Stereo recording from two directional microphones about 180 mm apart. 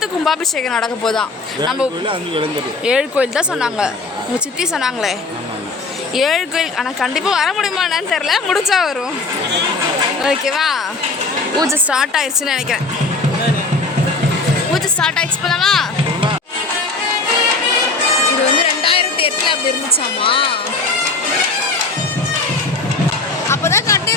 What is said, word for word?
கும்பாபிஷேகம் நடக்க போதான். நம்ம ஏழு கோயில் தான் சொன்னாங்க, உங்க சித்தி சொன்னாங்களே ஏழு கோயில். ஆனால் கண்டிப்பாக வர முடியுமா என்னன்னு தெரில, முடிச்சா வரும். ஓகேவா, பூஜை ஸ்டார்ட் ஆயிடுச்சுன்னு நினைக்கிறேன். பூஜை ஸ்டார்ட் ஆயிடுச்சு போலாமா? இது வந்து ரெண்டாயிரத்தி எட்டுல அப்படி இருந்துச்சாமா, அப்போதான் கட்டி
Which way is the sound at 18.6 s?
30° left (ahead or behind).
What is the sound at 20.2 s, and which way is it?
Speech, 30° left (ahead or behind).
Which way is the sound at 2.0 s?
30° right (ahead or behind).